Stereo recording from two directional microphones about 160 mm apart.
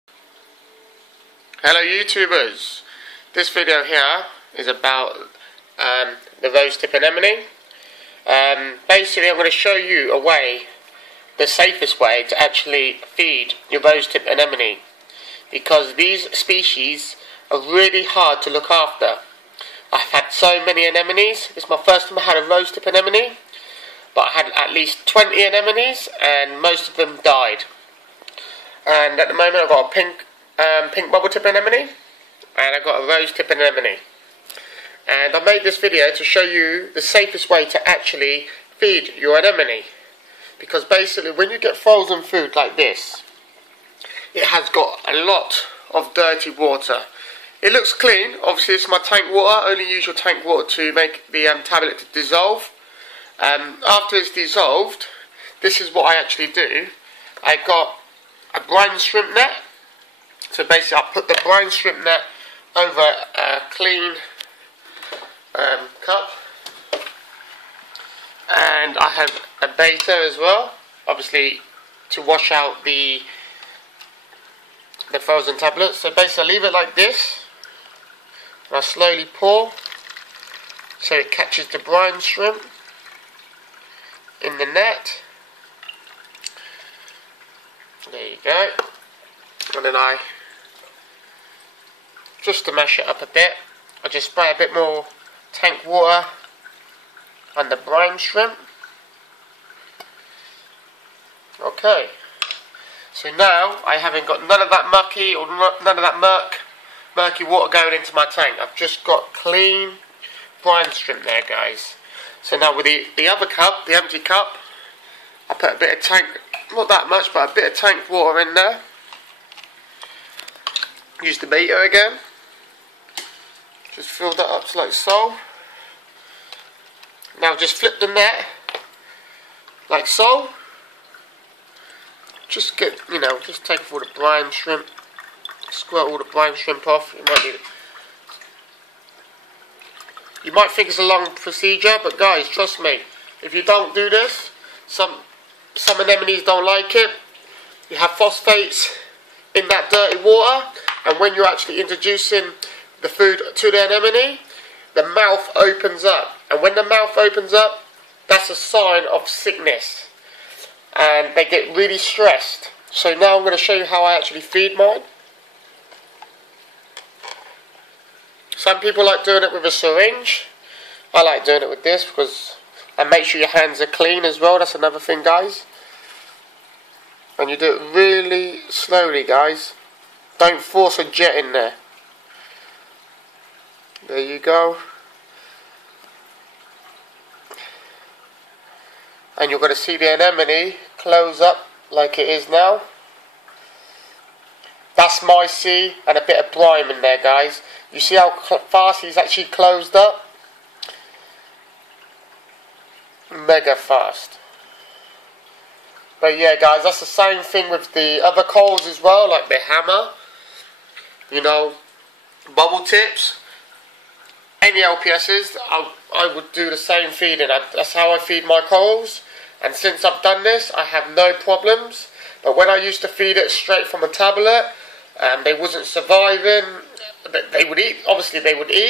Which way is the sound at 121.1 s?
5° right (ahead or behind).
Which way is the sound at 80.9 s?
10° right (ahead or behind).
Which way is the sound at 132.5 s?
10° right (ahead or behind).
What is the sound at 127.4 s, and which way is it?
Speech, 5° right (ahead or behind).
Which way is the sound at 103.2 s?
Centre (ahead or behind).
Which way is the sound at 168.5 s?
10° right (ahead or behind).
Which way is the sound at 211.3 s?
10° right (ahead or behind).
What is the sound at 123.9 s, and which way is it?
Speech, 15° right (ahead or behind).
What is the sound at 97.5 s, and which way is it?
Speech, 5° right (ahead or behind).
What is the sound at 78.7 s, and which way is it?
Speech, 10° right (ahead or behind).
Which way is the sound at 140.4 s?
5° right (ahead or behind).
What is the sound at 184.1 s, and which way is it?
Speech, 5° left (ahead or behind).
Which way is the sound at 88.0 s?
10° right (ahead or behind).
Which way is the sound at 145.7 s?
15° right (ahead or behind).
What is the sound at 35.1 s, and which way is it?
Speech, 10° right (ahead or behind).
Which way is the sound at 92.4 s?
10° right (ahead or behind).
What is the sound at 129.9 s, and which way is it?
Speech, 10° right (ahead or behind).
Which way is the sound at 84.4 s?
10° right (ahead or behind).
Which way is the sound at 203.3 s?
5° right (ahead or behind).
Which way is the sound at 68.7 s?
10° right (ahead or behind).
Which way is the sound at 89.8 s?
20° right (ahead or behind).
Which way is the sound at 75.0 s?
10° right (ahead or behind).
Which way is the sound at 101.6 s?
10° right (ahead or behind).